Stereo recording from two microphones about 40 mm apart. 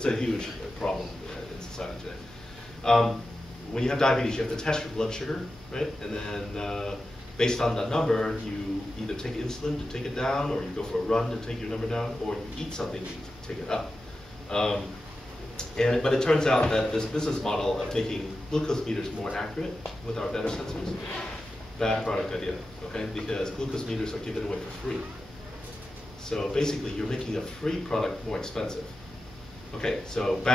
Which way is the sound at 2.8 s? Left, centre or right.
Centre.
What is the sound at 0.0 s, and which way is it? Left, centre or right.
A man's voice, left.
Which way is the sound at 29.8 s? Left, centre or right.
Centre.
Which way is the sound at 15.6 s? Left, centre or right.
Centre.